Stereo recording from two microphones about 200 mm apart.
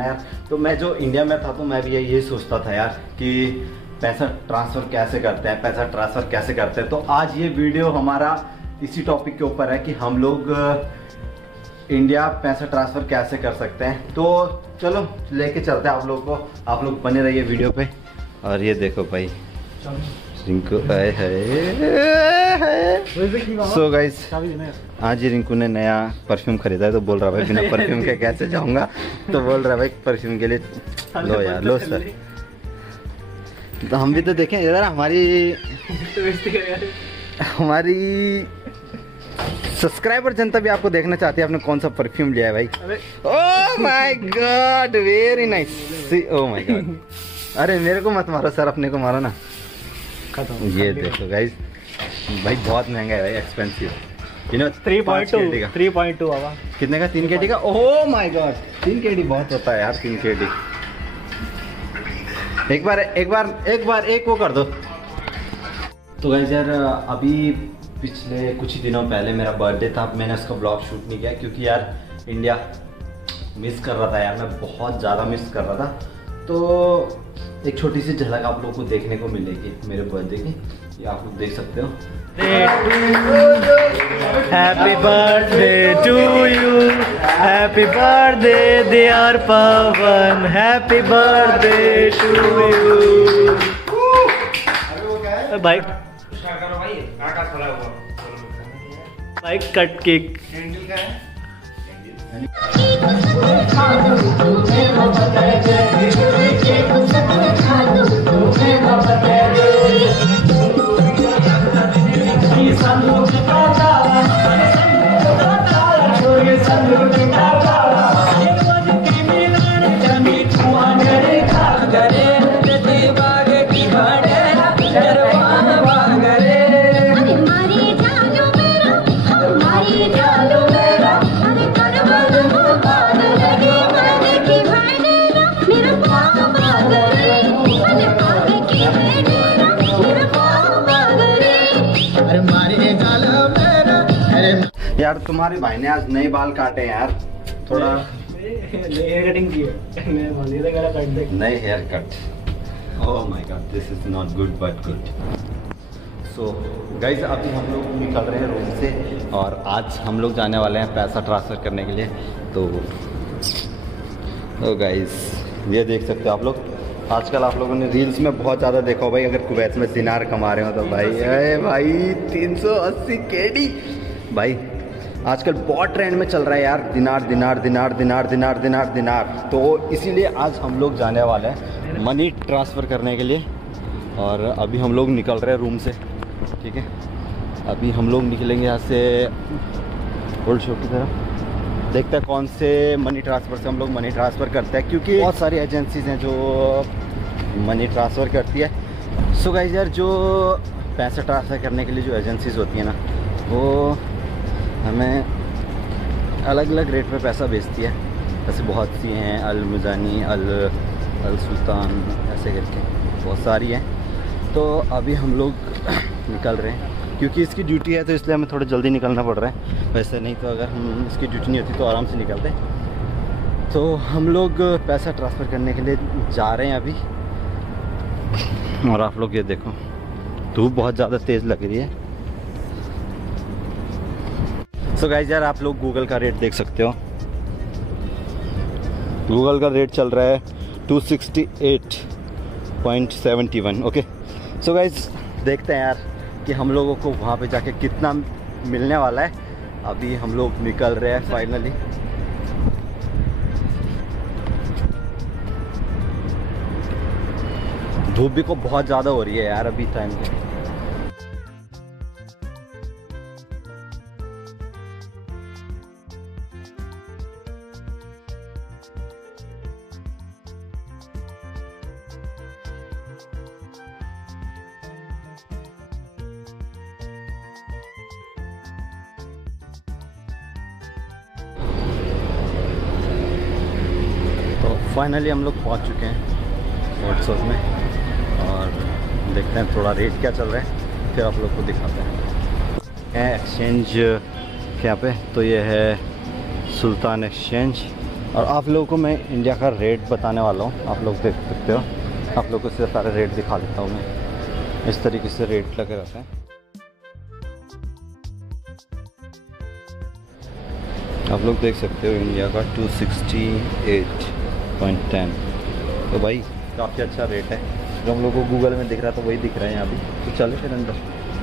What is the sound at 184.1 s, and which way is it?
Speech, 20° right (ahead or behind).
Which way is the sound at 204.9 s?
20° right (ahead or behind).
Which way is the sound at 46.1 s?
15° right (ahead or behind).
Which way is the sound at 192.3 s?
10° right (ahead or behind).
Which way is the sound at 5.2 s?
15° right (ahead or behind).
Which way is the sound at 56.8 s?
20° right (ahead or behind).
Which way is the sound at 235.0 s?
Centre (ahead or behind).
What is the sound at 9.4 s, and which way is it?
Speech, 10° right (ahead or behind).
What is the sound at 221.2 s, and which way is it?
Speech, 25° right (ahead or behind).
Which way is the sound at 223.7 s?
20° right (ahead or behind).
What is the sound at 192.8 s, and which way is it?
Speech, 25° right (ahead or behind).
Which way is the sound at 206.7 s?
15° right (ahead or behind).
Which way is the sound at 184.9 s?
5° right (ahead or behind).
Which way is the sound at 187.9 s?
25° right (ahead or behind).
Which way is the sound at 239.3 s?
15° right (ahead or behind).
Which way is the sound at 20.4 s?
5° right (ahead or behind).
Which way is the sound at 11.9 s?
15° right (ahead or behind).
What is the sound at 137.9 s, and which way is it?
Music, 70° right (ahead or behind).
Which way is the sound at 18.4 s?
Centre (ahead or behind).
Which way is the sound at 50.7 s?
15° right (ahead or behind).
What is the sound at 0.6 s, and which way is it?
A man's voice, 20° right (ahead or behind).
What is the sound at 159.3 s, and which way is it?
A man's voice, 15° right (ahead or behind).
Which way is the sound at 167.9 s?
15° right (ahead or behind).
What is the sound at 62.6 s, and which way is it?
Speech, 5° right (ahead or behind).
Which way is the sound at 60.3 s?
10° right (ahead or behind).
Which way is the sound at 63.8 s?
25° right (ahead or behind).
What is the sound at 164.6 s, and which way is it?
A man's voice, 20° right (ahead or behind).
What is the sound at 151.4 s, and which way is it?
Speech, 20° right (ahead or behind).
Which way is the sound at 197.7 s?
20° right (ahead or behind).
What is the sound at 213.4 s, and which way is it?
Speech, 20° right (ahead or behind).